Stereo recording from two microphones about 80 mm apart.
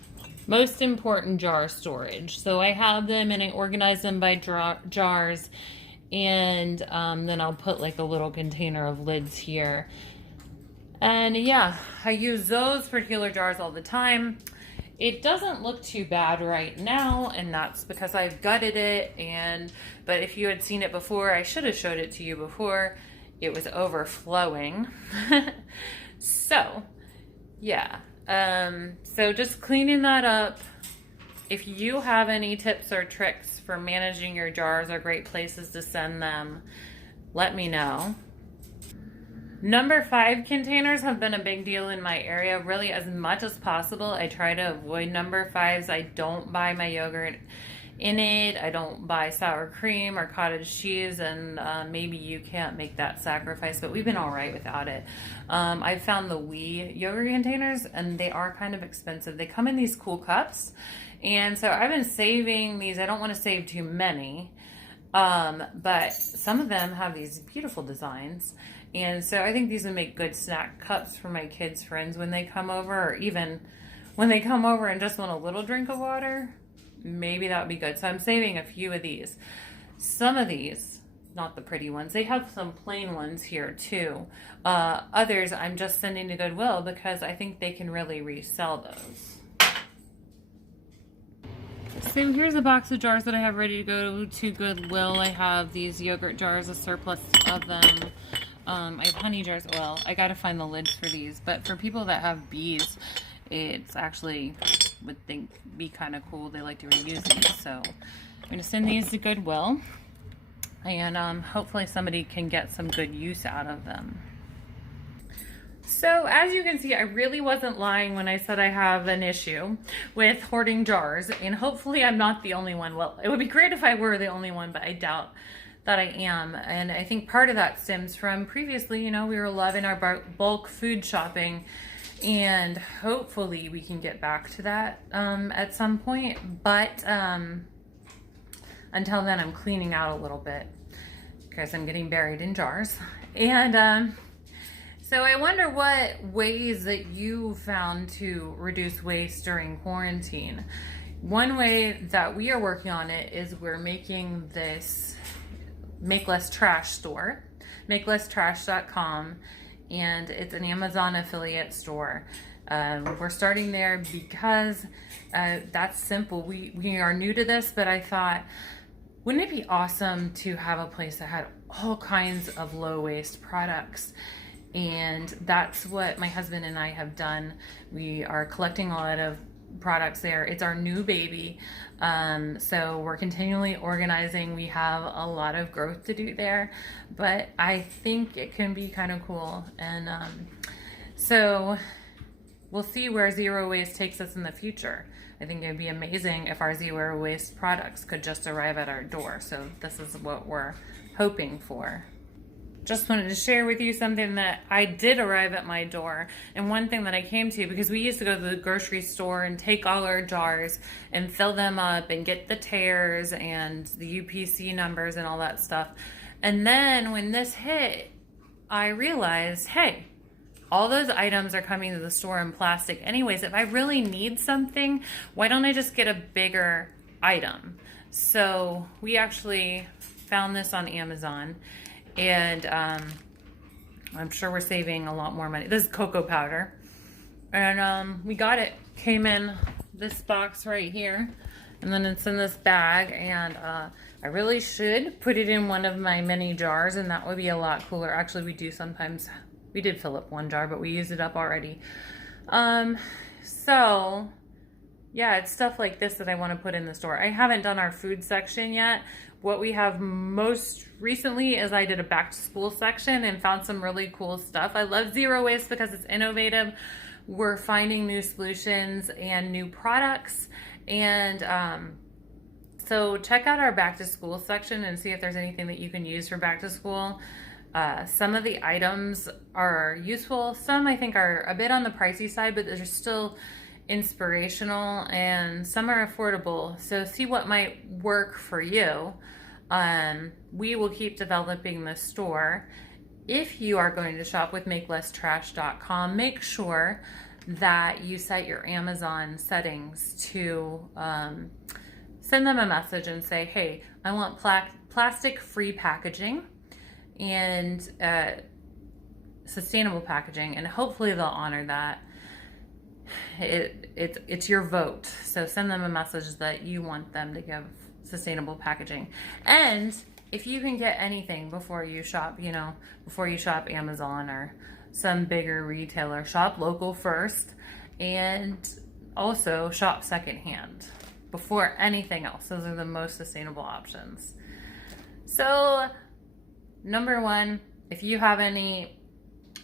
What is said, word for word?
Most important jar storage. So I have them and I organize them by jar jars. And um, then I'll put like a little container of lids here. And yeah, I use those particular jars all the time. It doesn't look too bad right now, and that's because I've gutted it. And but if you had seen it before, I should have showed it to you before. It was overflowing. So yeah, um, so just cleaning that up. If you have any tips or tricks for managing your jars or great places to send them, let me know. Number five, containers have been a big deal in my area. Really, as much as possible, I try to avoid number fives. I don't buy my yogurt in it. I don't buy sour cream or cottage cheese, and uh, maybe you can't make that sacrifice, but we've been all right without it. Um, I found the Wee yogurt containers, and they are kind of expensive. They come in these cool cups, and so I've been saving these. I don't want to save too many, um, but some of them have these beautiful designs. And so I think these would make good snack cups for my kids' friends when they come over, or even when they come over and just want a little drink of water. Maybe that would be good. So I'm saving a few of these. Some of these, not the pretty ones, they have some plain ones here too. Uh, others I'm just sending to Goodwill because I think they can really resell those. So here's a box of jars that I have ready to go to Goodwill. I have these yogurt jars, a surplus of them. Um, I have honey jars. Well, I got to find the lids for these, but for people that have bees, it's actually would think be kind of cool. They like to reuse these, so I'm going to send these to Goodwill, and um, hopefully somebody can get some good use out of them. So as you can see, I really wasn't lying when I said I have an issue with hoarding jars, and hopefully I'm not the only one. Well, it would be great if I were the only one, but I doubt that I am. And I think part of that stems from previously, you know, we were loving our bulk food shopping, and hopefully we can get back to that um, at some point. But um, until then, I'm cleaning out a little bit because I'm getting buried in jars. And um, so I wonder what ways that you found to reduce waste during quarantine. One way that we are working on it is we're making this Make Less Trash store, make less trash dot com, and it's an Amazon affiliate store. Um, we're starting there because uh, that's simple. We, we are new to this, but I thought, wouldn't it be awesome to have a place that had all kinds of low waste products? And that's what my husband and I have done. We are collecting a lot of products there. It's our new baby. Um, so we're continually organizing. We have a lot of growth to do there, but I think it can be kind of cool. And um, so we'll see where zero waste takes us in the future. I think it would be amazing if our zero waste products could just arrive at our door. So this is what we're hoping for. Just wanted to share with you something that I did arrive at my door. And one thing that I came to, because we used to go to the grocery store and take all our jars and fill them up and get the tears and the U P C numbers and all that stuff. And then when this hit, I realized, hey, all those items are coming to the store in plastic anyways. If I really need something, why don't I just get a bigger item? So we actually found this on Amazon, and um, I'm sure we're saving a lot more money. This is cocoa powder, and um, we got it. Came in this box right here, and then it's in this bag, and uh, I really should put it in one of my mini jars, and that would be a lot cooler. Actually, we do sometimes. We did fill up one jar, but we used it up already. Um, so, yeah, it's stuff like this that I want to put in the store. I haven't done our food section yet. What we have most recently is I did a back to school section and found some really cool stuff. I love zero waste because it's innovative. We're finding new solutions and new products. And um, so check out our back to school section and see if there's anything that you can use for back to school. Uh, some of the items are useful. Some I think are a bit on the pricey side, but they're still inspirational, and some are affordable. So see what might work for you. Um, we will keep developing the store. If you are going to shop with make less trash dot com, make sure that you set your Amazon settings to um, send them a message and say, hey, I want pla- plastic-free packaging and uh, sustainable packaging, and hopefully they'll honor that. It, it, it's your vote, so send them a message that you want them to give sustainable packaging. And if you can get anything before you shop, you know, before you shop Amazon or some bigger retailer, shop local first, and also shop secondhand before anything else. Those are the most sustainable options. So number one, if you have any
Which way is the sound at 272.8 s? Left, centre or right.
Left.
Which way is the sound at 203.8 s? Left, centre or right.
Left.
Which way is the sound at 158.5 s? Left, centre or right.
Left.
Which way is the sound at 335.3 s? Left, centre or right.
Left.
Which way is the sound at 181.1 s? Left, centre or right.
Left.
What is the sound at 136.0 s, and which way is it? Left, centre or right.
Speech, left.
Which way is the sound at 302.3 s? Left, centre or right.
Left.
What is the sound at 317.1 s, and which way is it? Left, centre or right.
A woman's voice, left.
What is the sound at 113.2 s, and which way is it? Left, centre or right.
A woman's voice, left.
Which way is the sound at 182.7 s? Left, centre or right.
Left.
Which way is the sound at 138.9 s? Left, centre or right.
Left.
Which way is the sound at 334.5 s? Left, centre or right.
Left.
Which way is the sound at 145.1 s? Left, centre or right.
Left.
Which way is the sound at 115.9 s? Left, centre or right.
Left.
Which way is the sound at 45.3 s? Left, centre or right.
Left.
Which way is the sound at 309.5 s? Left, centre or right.
Left.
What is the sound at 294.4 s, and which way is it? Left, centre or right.
Speech, left.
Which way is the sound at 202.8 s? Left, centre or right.
Left.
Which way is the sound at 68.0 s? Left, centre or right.
Left.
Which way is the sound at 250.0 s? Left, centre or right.
Left.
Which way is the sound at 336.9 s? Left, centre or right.
Left.